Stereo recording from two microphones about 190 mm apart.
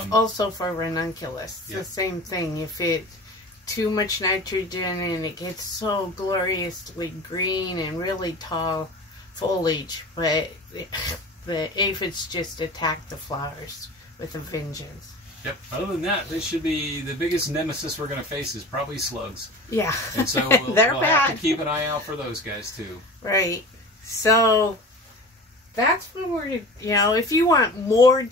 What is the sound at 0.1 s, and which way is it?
Speech, 20° left (ahead or behind).